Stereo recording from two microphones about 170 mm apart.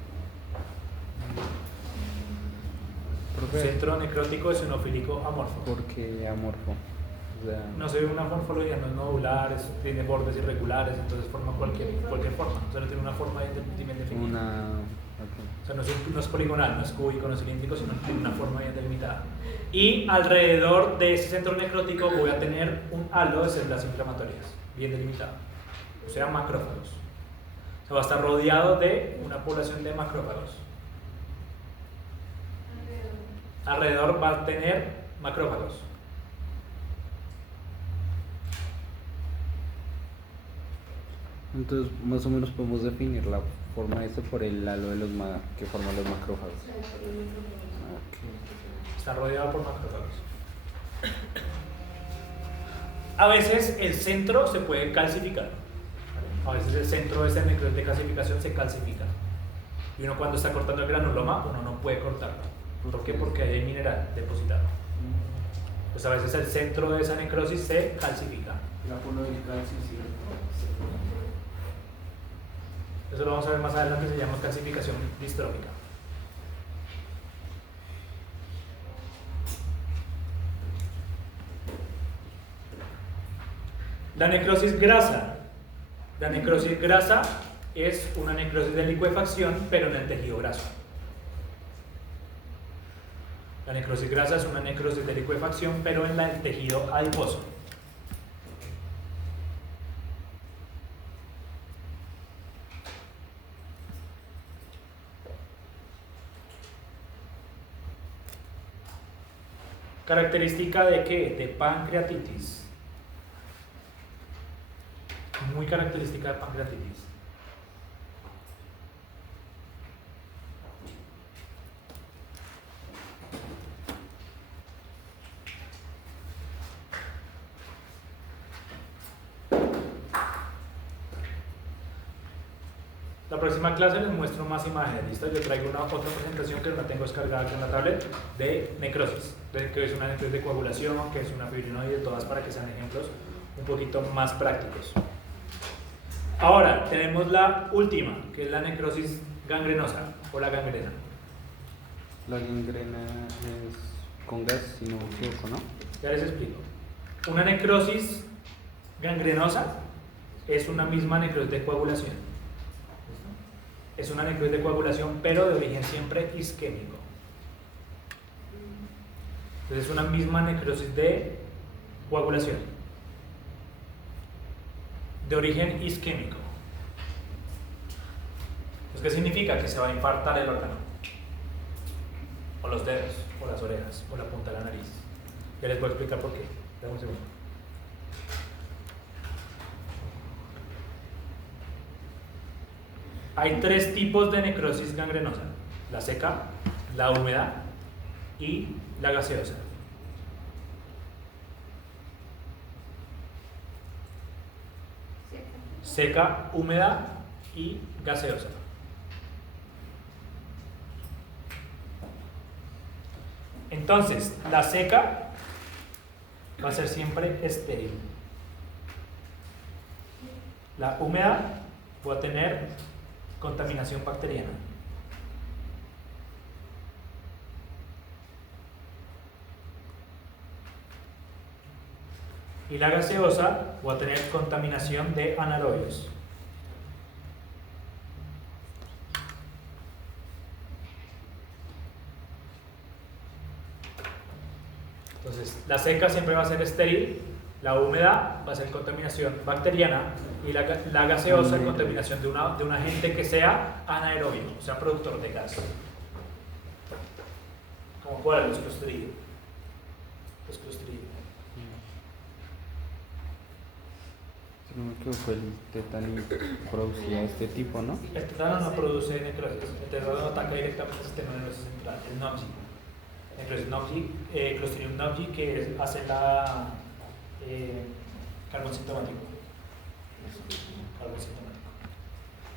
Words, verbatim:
Centro necrótico eosinofílico amorfo. ¿Por qué amorfo? O sea, no se ve una morfología, no es nodular, es, tiene bordes irregulares, entonces forma cualquier, cualquier forma. O sea, no tiene una forma bien definida. Una... Okay. O sea, no es, no es poligonal, no es cúbico, no es cilíndrico, sino que tiene una forma bien delimitada. Y alrededor de ese centro necrótico voy a tener un halo de células inflamatorias, bien delimitado. O sea, macrófagos. O sea, va a estar rodeado de una población de macrófagos. Alrededor va a tener macrófagos. Entonces, más o menos podemos definir la forma de esto por el halo de los ma que forman los macrófagos. Okay. Está rodeado por macrófagos. A veces el centro se puede calcificar. A veces el centro de esta de calcificación se calcifica. Y uno cuando está cortando el granuloma, uno no puede cortarlo. ¿Por qué? Porque hay mineral depositado. Pues a veces el centro de esa necrosis se calcifica. La polioicalcificación. Eso lo vamos a ver más adelante, se llama calcificación distrófica. La necrosis grasa. La necrosis grasa es una necrosis de licuefacción, pero en el tejido graso. La necrosis grasa es una necrosis de licuefacción, pero en el tejido adiposo. ¿Característica de qué? De pancreatitis. Muy característica de pancreatitis. La próxima clase les muestro más imágenes, ¿listo? Yo traigo una otra presentación que no tengo descargada aquí en la tablet de necrosis, de que es una necrosis de coagulación, que es una fibrinoide, todas para que sean ejemplos un poquito más prácticos. Ahora tenemos la última, que es la necrosis gangrenosa o la gangrena. La gangrena es con gas, si no me equivoco, ¿no? Ya les explico. Una necrosis gangrenosa es una misma necrosis de coagulación. Es una necrosis de coagulación, pero de origen siempre isquémico. Entonces es una misma necrosis de coagulación, de origen isquémico. ¿Qué significa? Que se va a infartar el órgano, o los dedos, o las orejas, o la punta de la nariz. Ya les voy a explicar por qué. Dame un segundo. Hay tres tipos de necrosis gangrenosa: la seca, la húmeda y la gaseosa. Seca, húmeda y gaseosa. Entonces, la seca va a ser siempre estéril. La húmeda va a tener contaminación bacteriana. Y la gaseosa va a tener contaminación de anaerobios. Entonces, la seca siempre va a ser estéril, la húmeda va a ser contaminación bacteriana y la, la gaseosa es contaminación de, una, de un agente que sea anaerobio, o sea, productor de gas. Como cuál, los clostridios. Los clostridios. Si no me equivoco, el tétano producía este tipo, ¿no? El tétano no produce necrosis, el tétano no ataca directamente al sistema nervioso central, el N O X I. Necrosis N O X I, eh, Clostridium N O X I, que es, hace la eh, carbón sintomático. Carbón sintomático.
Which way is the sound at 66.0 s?
25° right (ahead or behind).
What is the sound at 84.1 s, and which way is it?
Speech, 30° right (ahead or behind).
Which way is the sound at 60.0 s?
25° right (ahead or behind).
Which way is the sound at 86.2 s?
25° right (ahead or behind).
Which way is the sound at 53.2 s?
30° right (ahead or behind).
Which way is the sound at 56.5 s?
25° right (ahead or behind).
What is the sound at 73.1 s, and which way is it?
Speech, 25° right (ahead or behind).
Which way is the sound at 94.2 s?
25° right (ahead or behind).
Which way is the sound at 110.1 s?
25° right (ahead or behind).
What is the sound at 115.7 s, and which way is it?
Speech, 30° right (ahead or behind).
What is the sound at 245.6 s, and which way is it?
Speech, 25° right (ahead or behind).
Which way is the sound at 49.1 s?
25° right (ahead or behind).